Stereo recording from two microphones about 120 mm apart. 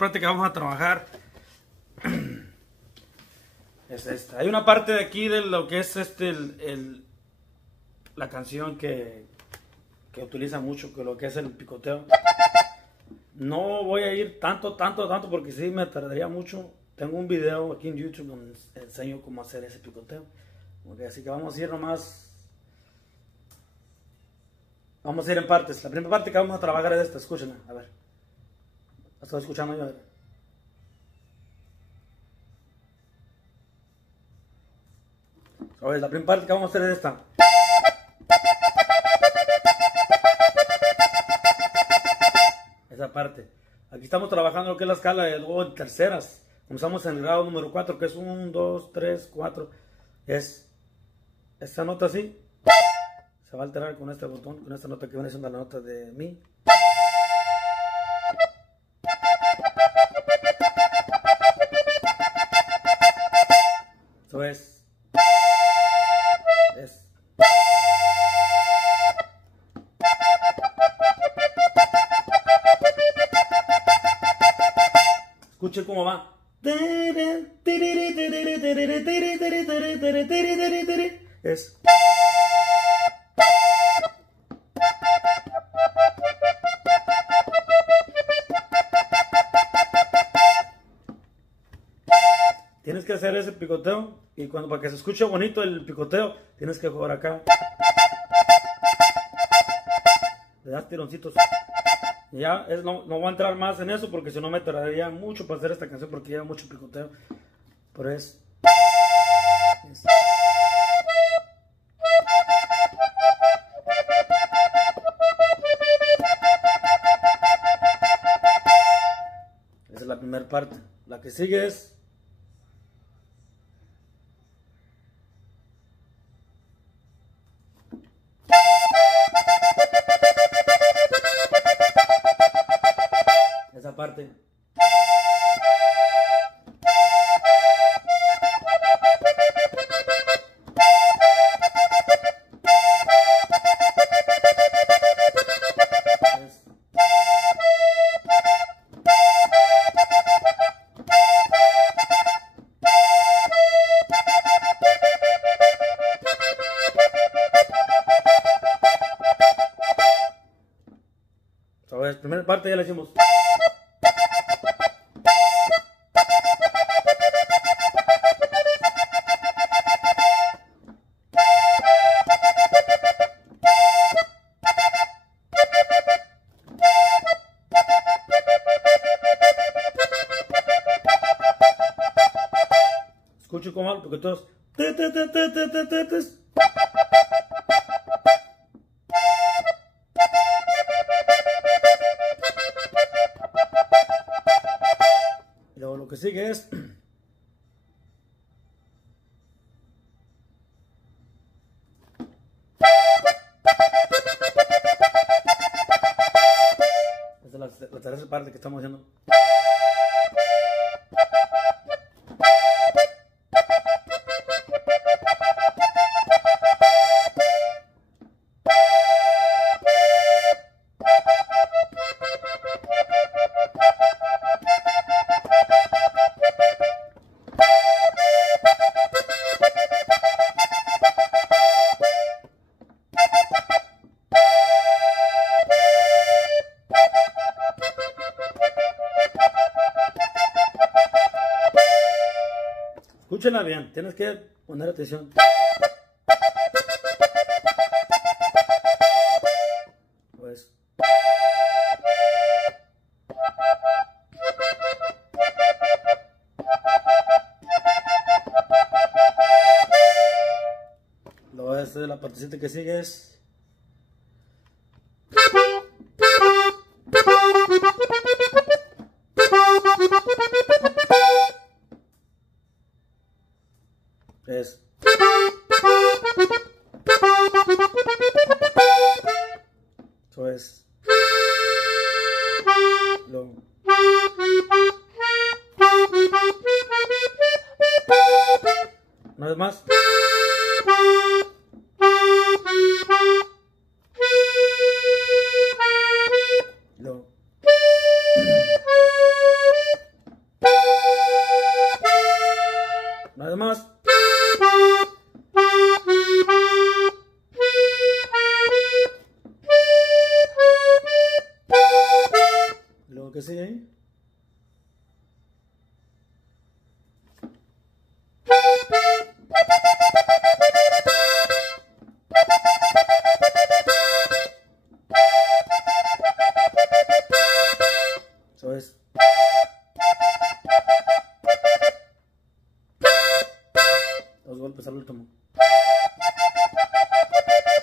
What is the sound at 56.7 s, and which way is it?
Music, 5° right (ahead or behind).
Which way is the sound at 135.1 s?
5° right (ahead or behind).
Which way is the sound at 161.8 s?
25° left (ahead or behind).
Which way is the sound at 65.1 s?
5° right (ahead or behind).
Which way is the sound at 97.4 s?
10° right (ahead or behind).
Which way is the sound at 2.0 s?
5° right (ahead or behind).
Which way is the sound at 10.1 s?
10° left (ahead or behind).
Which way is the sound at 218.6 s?
Centre (ahead or behind).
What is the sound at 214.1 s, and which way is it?
Music, 10° right (ahead or behind).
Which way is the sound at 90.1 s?
5° right (ahead or behind).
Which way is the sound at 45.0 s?
20° left (ahead or behind).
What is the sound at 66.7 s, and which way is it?
Music, 15° left (ahead or behind).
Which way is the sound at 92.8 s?
20° left (ahead or behind).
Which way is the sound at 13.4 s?
10° left (ahead or behind).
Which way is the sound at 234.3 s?
Centre (ahead or behind).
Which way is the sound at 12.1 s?
5° right (ahead or behind).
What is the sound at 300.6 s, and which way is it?
Accordion, centre (ahead or behind).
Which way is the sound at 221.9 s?
10° right (ahead or behind).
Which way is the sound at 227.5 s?
Centre (ahead or behind).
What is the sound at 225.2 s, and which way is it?
Music, centre (ahead or behind).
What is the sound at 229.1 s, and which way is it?
Accordion, 10° right (ahead or behind).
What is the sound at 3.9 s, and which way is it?
A man's voice, 5° left (ahead or behind).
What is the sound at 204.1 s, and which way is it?
Music, 10° right (ahead or behind).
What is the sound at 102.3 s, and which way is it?
Speech, 20° left (ahead or behind).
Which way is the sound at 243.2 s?
20° left (ahead or behind).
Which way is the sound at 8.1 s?
5° left (ahead or behind).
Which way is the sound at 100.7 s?
20° left (ahead or behind).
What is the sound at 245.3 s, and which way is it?
Music, centre (ahead or behind).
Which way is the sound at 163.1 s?
5° right (ahead or behind).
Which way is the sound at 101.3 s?
10° right (ahead or behind).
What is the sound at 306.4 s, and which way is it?
Accordion, centre (ahead or behind).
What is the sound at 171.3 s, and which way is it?
Accordion, 5° right (ahead or behind).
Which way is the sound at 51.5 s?
20° left (ahead or behind).